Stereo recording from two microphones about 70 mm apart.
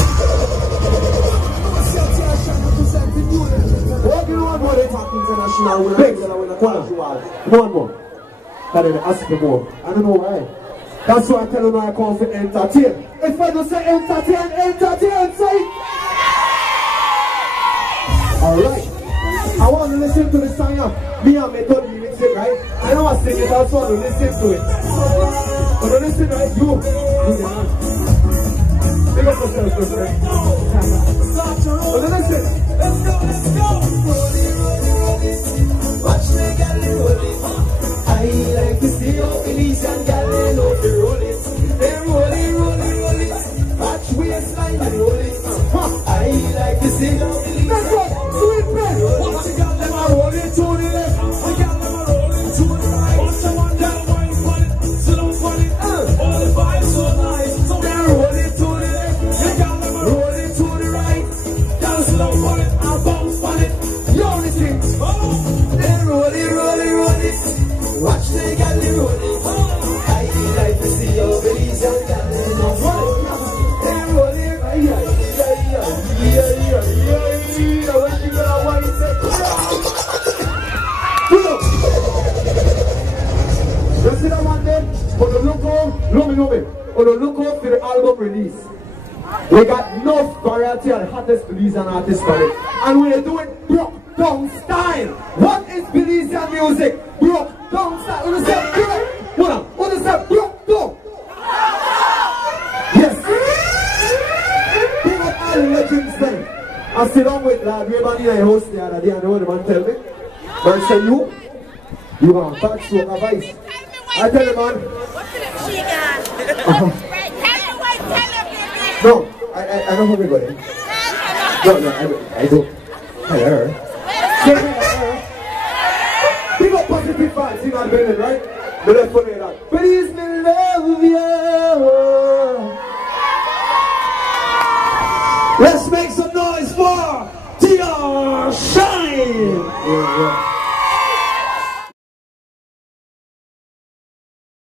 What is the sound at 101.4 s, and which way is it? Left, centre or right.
Chatter, right.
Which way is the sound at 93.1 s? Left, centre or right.
Centre.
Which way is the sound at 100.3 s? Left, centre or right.
Centre.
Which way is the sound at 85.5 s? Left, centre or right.
Centre.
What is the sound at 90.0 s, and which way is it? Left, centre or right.
Speech, centre.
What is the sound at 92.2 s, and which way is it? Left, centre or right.
Speech, right.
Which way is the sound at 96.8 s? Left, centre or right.
Centre.